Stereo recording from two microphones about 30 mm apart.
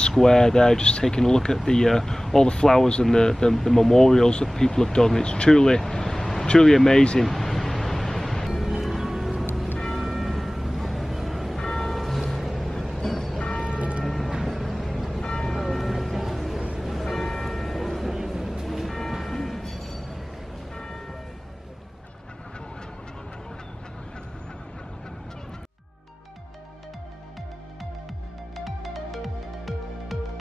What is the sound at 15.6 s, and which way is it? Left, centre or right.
Music, centre.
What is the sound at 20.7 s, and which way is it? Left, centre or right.
Vehicle, centre.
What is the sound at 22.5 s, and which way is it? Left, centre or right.
Vehicle, left.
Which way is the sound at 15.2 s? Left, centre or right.
Left.